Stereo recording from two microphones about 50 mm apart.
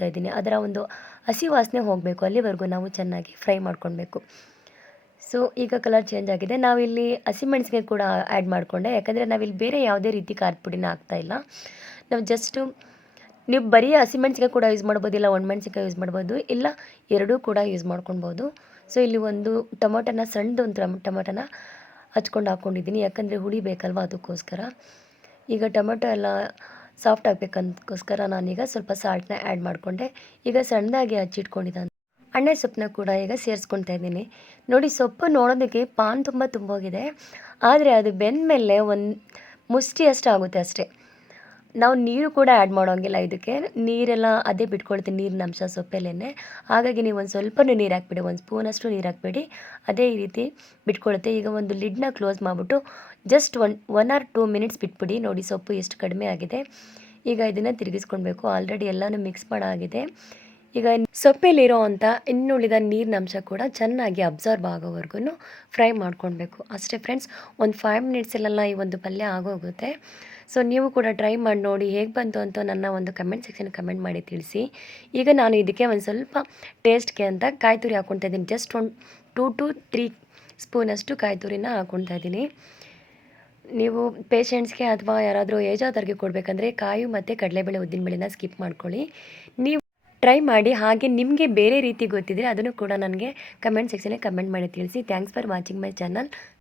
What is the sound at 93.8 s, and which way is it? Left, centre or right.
A woman's voice, left.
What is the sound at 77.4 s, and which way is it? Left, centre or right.
A woman's voice, centre.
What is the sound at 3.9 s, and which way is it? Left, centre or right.
Speech, left.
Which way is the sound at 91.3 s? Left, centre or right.
Centre.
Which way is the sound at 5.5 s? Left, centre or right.
Left.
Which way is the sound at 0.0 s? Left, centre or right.
Left.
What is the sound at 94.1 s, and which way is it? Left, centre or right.
A woman's voice, left.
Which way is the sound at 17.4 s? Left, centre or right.
Centre.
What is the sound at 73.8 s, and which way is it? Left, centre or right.
Speech, centre.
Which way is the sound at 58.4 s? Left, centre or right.
Left.